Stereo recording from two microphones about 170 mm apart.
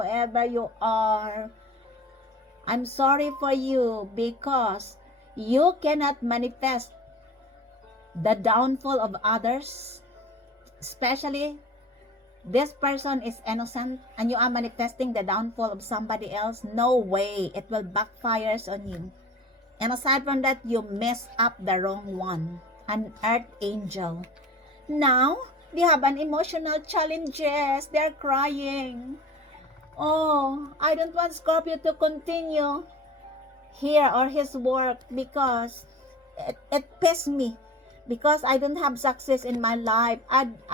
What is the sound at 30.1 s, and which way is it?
A woman's voice, 35° right (ahead or behind).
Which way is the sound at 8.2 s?
40° right (ahead or behind).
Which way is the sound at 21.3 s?
35° right (ahead or behind).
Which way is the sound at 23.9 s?
35° right (ahead or behind).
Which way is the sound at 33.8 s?
40° right (ahead or behind).